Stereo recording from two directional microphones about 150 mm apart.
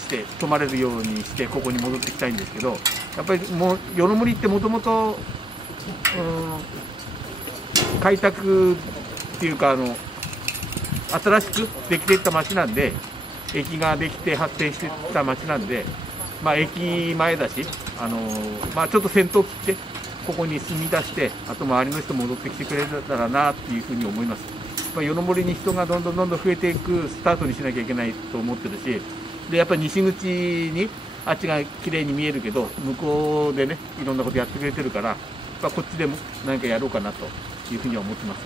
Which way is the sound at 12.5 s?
5° right (ahead or behind).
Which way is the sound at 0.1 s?
5° right (ahead or behind).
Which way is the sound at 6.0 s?
20° right (ahead or behind).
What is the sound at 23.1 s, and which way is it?
Speech, 5° right (ahead or behind).